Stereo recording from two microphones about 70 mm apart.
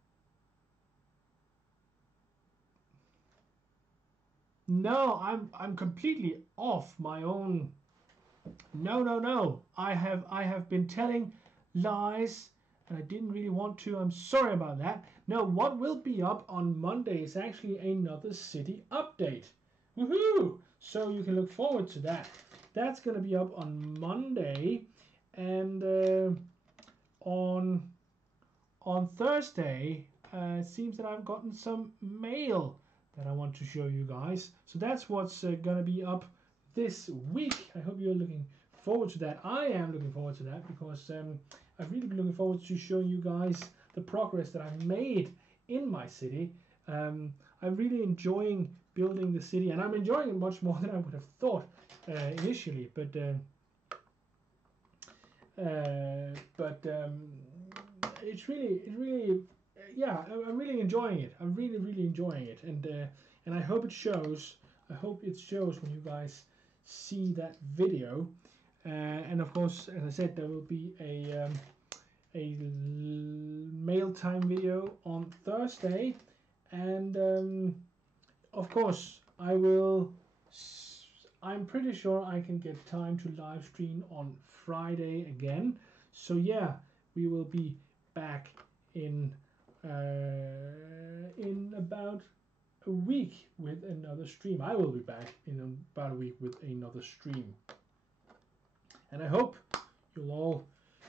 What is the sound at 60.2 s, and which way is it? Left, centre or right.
A man's voice, right.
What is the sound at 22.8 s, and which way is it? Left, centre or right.
Speech, right.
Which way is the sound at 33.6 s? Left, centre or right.
Right.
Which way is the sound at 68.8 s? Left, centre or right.
Right.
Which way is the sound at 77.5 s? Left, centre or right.
Right.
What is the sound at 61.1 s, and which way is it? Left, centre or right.
Speech, right.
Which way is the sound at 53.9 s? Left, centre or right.
Centre.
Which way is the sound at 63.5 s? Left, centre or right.
Right.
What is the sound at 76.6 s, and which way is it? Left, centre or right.
Speech, right.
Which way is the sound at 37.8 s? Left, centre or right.
Right.